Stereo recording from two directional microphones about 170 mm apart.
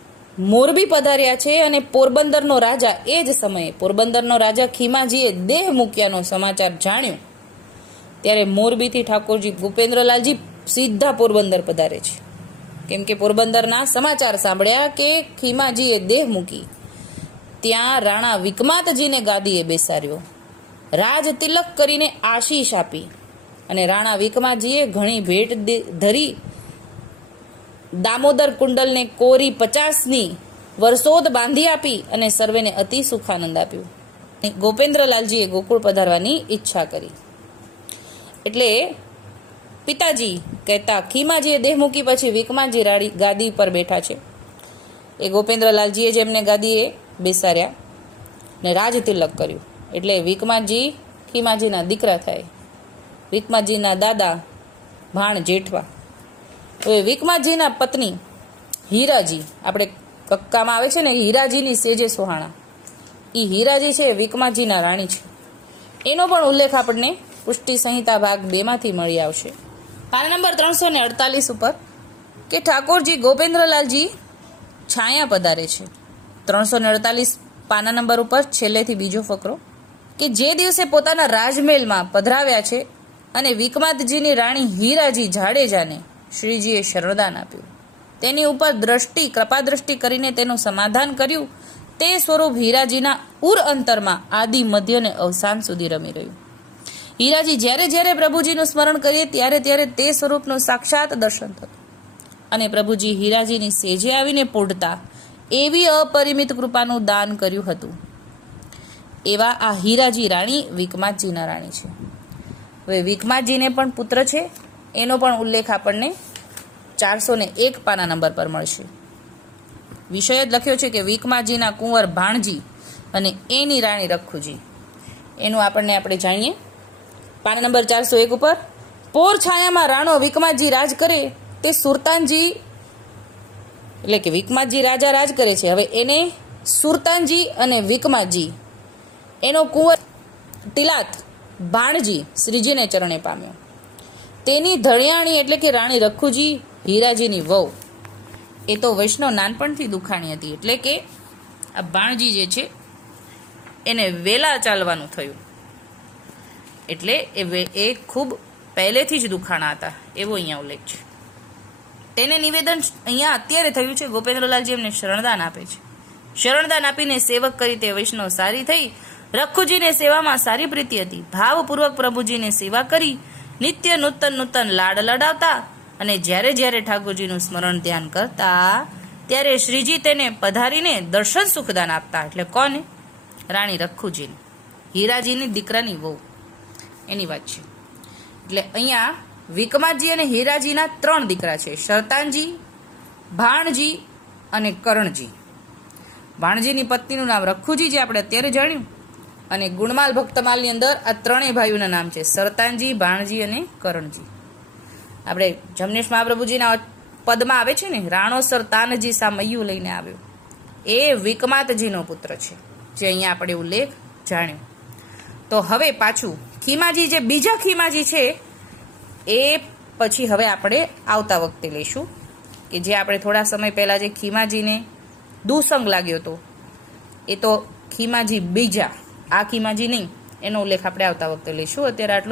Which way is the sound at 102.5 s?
30° left (ahead or behind).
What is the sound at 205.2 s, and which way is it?
A woman's voice, 15° left (ahead or behind).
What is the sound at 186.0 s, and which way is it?
A woman's voice, 15° left (ahead or behind).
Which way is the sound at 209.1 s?
15° left (ahead or behind).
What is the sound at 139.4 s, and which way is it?
A woman's voice, 25° left (ahead or behind).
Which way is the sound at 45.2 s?
25° left (ahead or behind).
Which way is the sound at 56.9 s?
25° left (ahead or behind).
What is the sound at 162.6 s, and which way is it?
A woman's voice, 15° left (ahead or behind).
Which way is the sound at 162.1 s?
15° left (ahead or behind).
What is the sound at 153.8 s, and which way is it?
A woman's voice, 5° left (ahead or behind).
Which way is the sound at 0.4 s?
25° left (ahead or behind).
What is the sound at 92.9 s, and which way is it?
A woman's voice, 25° left (ahead or behind).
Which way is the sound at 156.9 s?
10° left (ahead or behind).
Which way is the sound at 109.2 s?
25° left (ahead or behind).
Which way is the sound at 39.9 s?
30° left (ahead or behind).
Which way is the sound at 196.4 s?
15° left (ahead or behind).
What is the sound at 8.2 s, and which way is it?
Speech, 30° left (ahead or behind).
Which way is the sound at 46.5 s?
25° left (ahead or behind).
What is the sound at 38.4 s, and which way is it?
A woman's voice, 25° left (ahead or behind).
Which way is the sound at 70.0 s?
35° left (ahead or behind).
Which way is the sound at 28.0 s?
30° left (ahead or behind).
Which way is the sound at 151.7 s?
45° left (ahead or behind).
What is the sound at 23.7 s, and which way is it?
A woman's voice, 30° left (ahead or behind).